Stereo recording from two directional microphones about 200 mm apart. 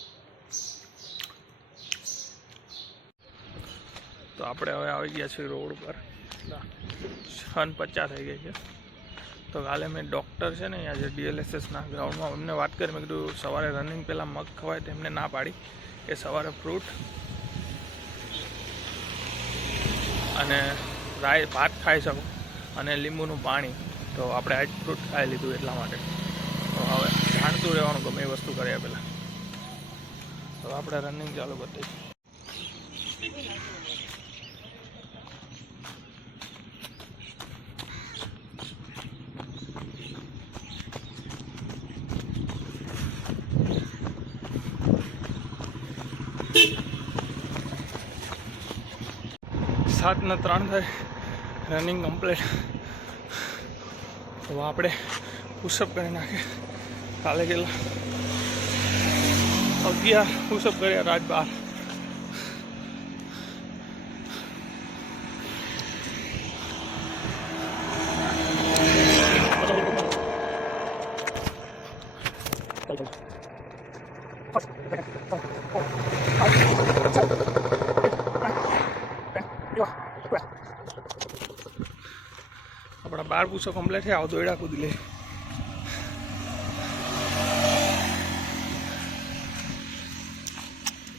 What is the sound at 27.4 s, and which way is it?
Speech, 5° right (ahead or behind).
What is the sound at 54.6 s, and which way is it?
Speech, centre (ahead or behind).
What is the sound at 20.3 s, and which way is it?
Speech, centre (ahead or behind).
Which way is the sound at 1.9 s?
5° left (ahead or behind).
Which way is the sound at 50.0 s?
Centre (ahead or behind).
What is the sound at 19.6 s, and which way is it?
Vehicle, 30° right (ahead or behind).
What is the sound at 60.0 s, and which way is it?
Speech, 5° right (ahead or behind).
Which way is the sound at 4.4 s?
Centre (ahead or behind).